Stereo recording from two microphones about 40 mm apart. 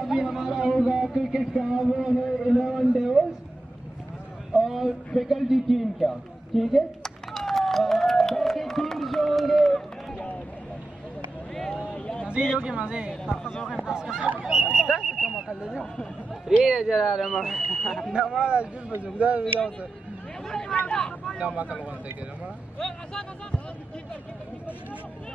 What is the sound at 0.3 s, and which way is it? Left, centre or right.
A man's voice, centre.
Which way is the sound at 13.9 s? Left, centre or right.
Centre.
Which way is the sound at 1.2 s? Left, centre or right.
Centre.